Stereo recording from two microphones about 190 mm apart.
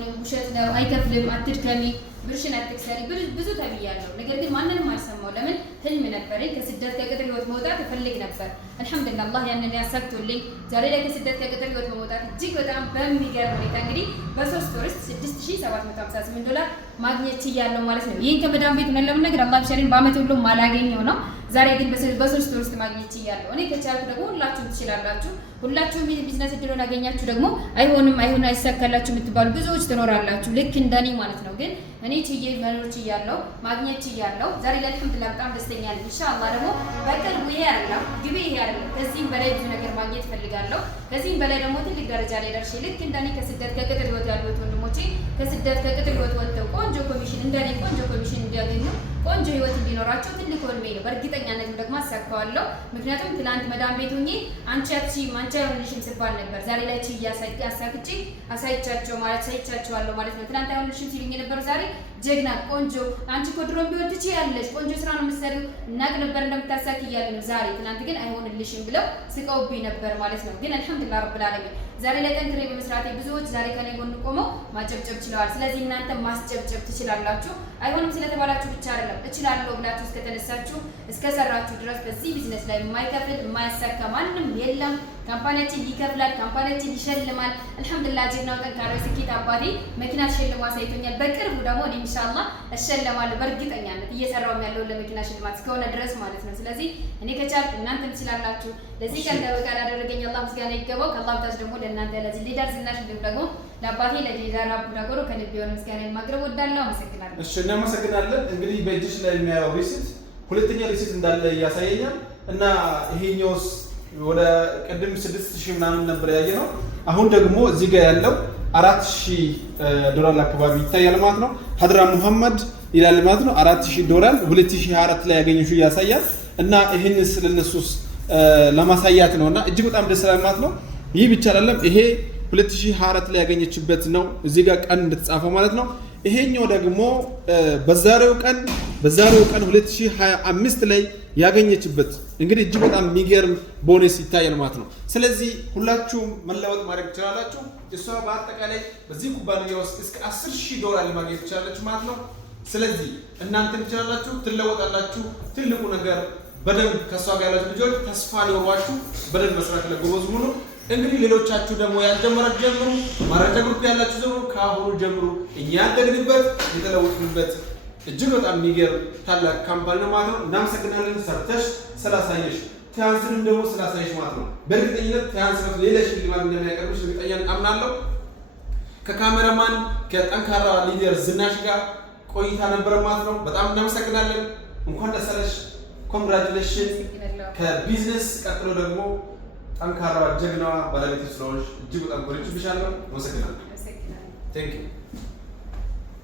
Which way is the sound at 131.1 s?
35° right (ahead or behind).